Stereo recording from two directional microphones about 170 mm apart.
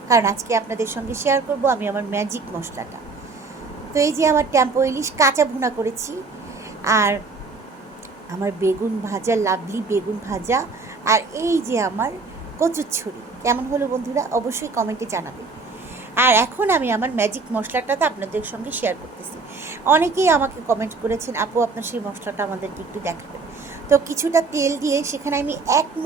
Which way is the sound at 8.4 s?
15° right (ahead or behind).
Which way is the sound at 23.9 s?
15° right (ahead or behind).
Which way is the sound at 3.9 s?
15° right (ahead or behind).